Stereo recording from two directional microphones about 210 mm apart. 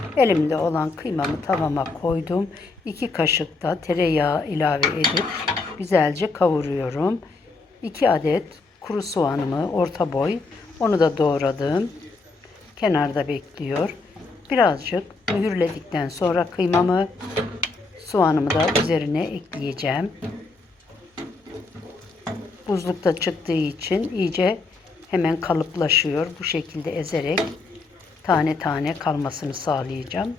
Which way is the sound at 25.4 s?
15° left (ahead or behind).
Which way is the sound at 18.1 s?
15° left (ahead or behind).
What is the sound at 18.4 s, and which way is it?
Speech, 5° right (ahead or behind).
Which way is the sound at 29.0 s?
15° left (ahead or behind).